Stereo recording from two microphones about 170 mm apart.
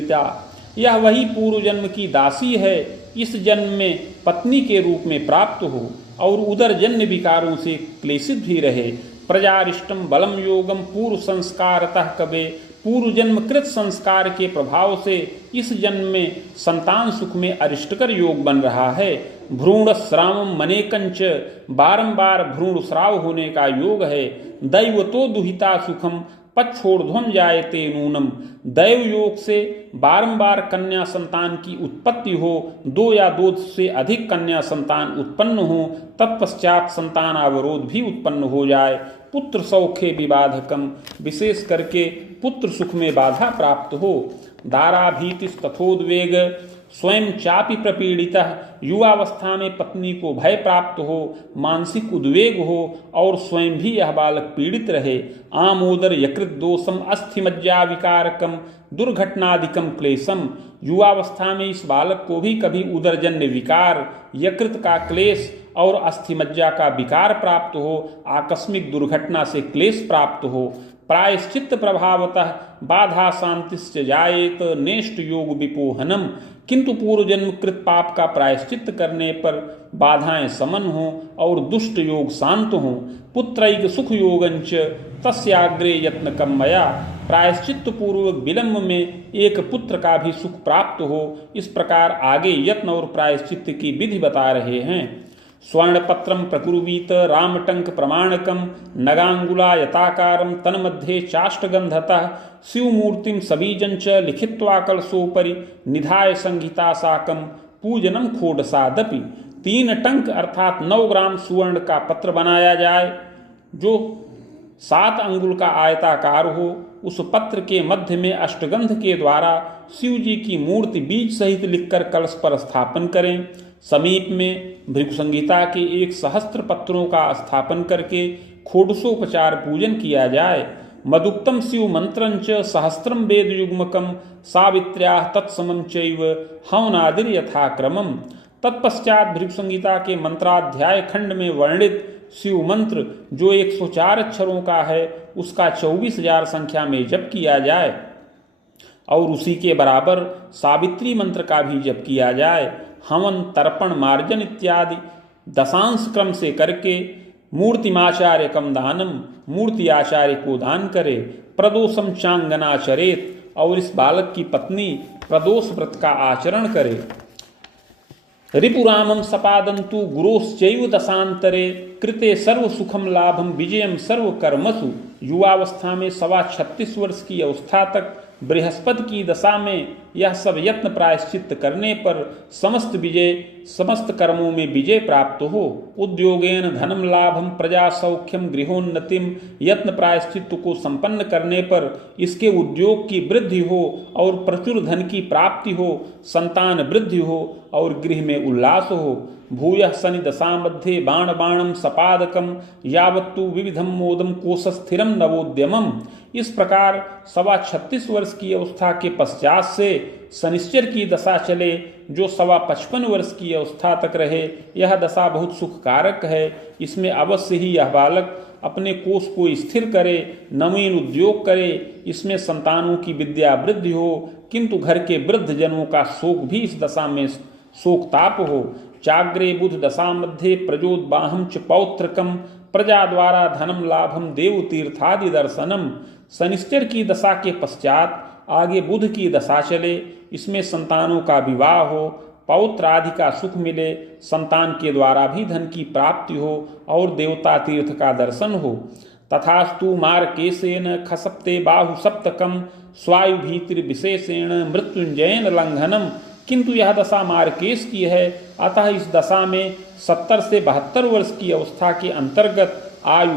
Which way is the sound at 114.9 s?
30° right (ahead or behind).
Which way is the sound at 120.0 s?
30° right (ahead or behind).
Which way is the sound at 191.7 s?
30° right (ahead or behind).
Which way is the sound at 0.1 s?
30° right (ahead or behind).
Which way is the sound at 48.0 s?
30° right (ahead or behind).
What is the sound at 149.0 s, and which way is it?
Speech, 25° right (ahead or behind).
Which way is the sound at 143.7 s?
30° right (ahead or behind).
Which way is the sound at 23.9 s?
30° right (ahead or behind).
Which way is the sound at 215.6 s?
30° right (ahead or behind).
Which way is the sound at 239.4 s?
30° right (ahead or behind).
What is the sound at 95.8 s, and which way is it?
Speech, 30° right (ahead or behind).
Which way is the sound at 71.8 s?
30° right (ahead or behind).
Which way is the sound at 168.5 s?
30° right (ahead or behind).